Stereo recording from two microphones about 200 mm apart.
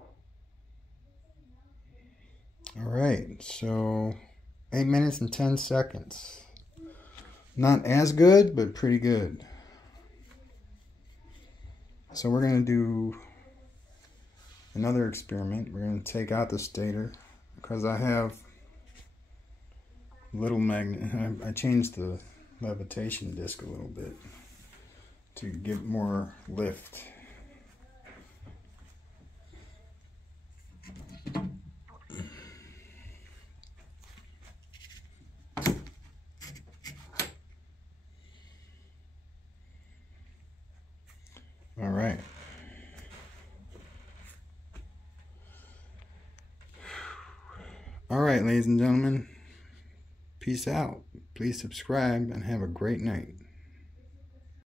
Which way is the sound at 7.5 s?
15° left (ahead or behind).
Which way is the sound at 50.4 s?
Centre (ahead or behind).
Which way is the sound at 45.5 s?
10° left (ahead or behind).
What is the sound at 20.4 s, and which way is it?
Speech, 10° left (ahead or behind).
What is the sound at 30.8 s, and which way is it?
Music, 50° left (ahead or behind).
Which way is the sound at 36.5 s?
15° left (ahead or behind).